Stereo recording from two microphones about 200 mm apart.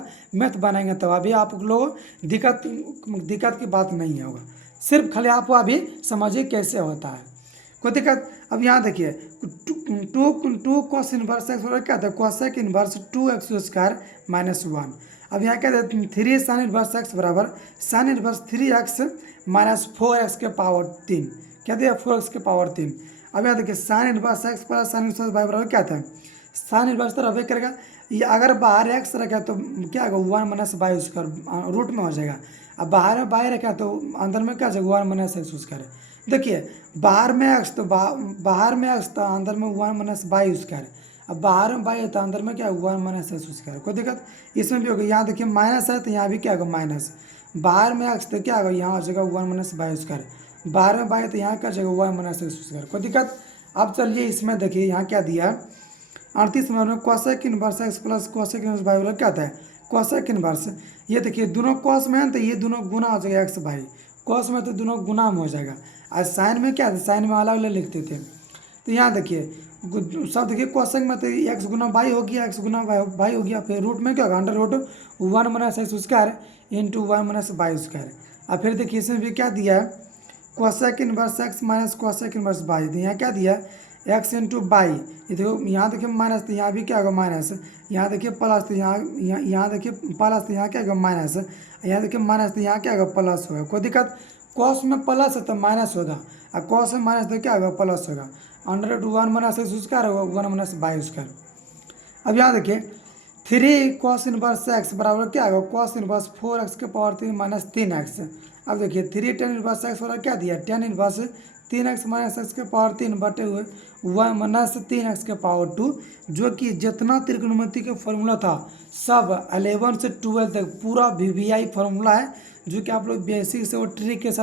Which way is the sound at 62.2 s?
40° right (ahead or behind).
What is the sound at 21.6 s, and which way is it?
A woman's voice, 40° right (ahead or behind).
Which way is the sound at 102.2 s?
30° right (ahead or behind).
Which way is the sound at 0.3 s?
35° right (ahead or behind).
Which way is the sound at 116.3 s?
45° right (ahead or behind).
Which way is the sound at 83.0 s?
40° right (ahead or behind).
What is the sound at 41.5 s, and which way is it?
Speech, 30° right (ahead or behind).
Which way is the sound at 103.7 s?
35° right (ahead or behind).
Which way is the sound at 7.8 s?
40° right (ahead or behind).